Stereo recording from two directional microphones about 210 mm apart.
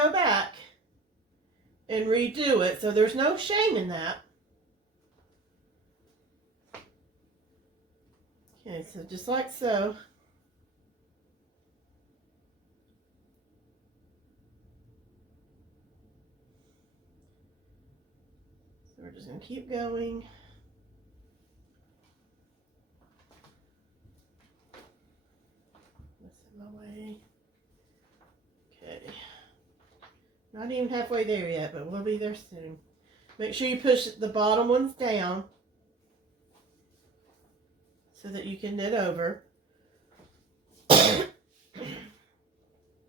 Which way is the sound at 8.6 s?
20° right (ahead or behind).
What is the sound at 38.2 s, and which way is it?
Speech, 20° right (ahead or behind).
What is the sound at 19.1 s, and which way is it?
Speech, 20° right (ahead or behind).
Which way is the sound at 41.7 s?
25° right (ahead or behind).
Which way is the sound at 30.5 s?
20° right (ahead or behind).